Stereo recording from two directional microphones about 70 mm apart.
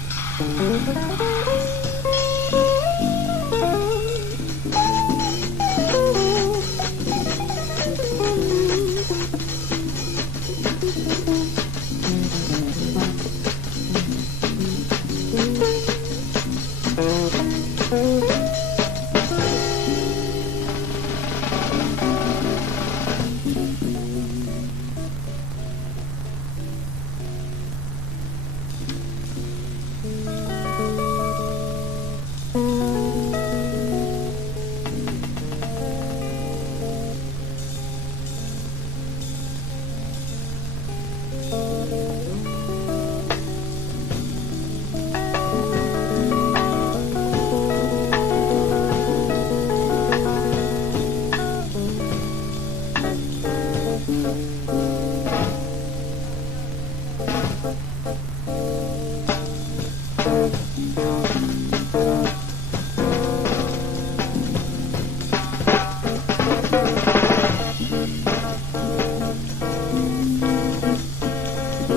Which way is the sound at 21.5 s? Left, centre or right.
Left.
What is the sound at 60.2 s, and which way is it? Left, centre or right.
Music, left.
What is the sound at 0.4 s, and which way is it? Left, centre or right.
Music, left.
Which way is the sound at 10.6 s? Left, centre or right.
Left.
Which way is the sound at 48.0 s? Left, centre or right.
Left.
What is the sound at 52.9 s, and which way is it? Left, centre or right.
Music, left.